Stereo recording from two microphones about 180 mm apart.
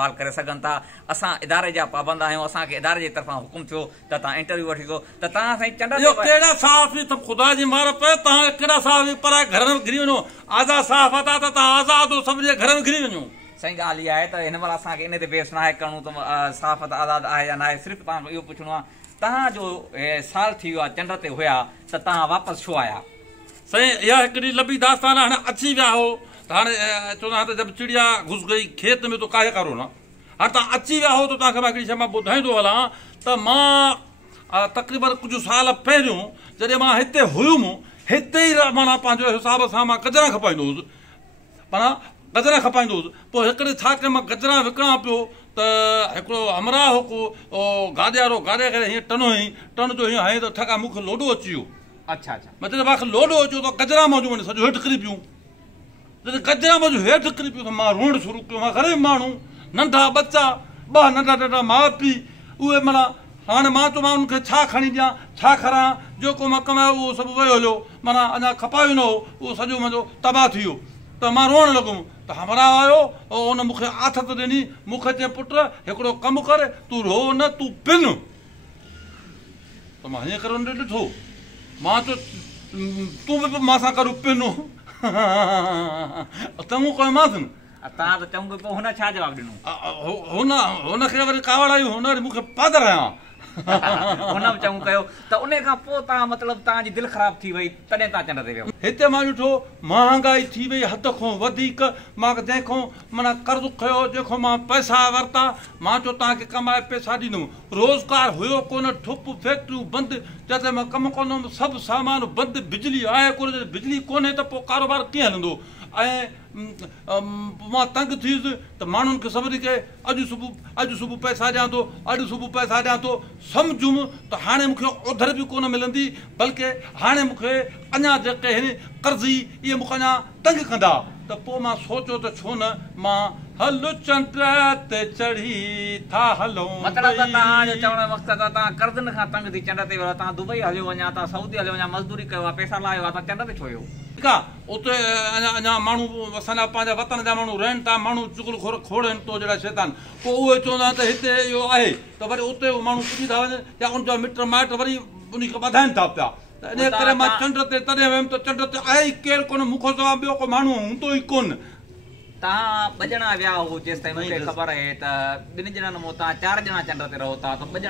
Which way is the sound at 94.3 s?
15° right (ahead or behind).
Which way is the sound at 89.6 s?
5° left (ahead or behind).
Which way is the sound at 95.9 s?
20° right (ahead or behind).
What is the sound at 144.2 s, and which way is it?
A man's voice, 5° left (ahead or behind).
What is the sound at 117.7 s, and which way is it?
A man's voice, 5° left (ahead or behind).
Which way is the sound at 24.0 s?
Centre (ahead or behind).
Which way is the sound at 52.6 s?
Centre (ahead or behind).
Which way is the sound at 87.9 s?
20° right (ahead or behind).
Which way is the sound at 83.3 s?
5° left (ahead or behind).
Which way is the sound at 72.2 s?
Centre (ahead or behind).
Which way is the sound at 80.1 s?
5° left (ahead or behind).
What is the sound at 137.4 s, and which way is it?
A man's voice, 20° right (ahead or behind).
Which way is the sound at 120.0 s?
5° left (ahead or behind).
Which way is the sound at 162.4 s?
15° right (ahead or behind).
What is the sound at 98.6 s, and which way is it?
A man's voice, 5° left (ahead or behind).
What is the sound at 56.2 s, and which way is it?
A man's voice, centre (ahead or behind).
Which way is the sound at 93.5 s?
5° left (ahead or behind).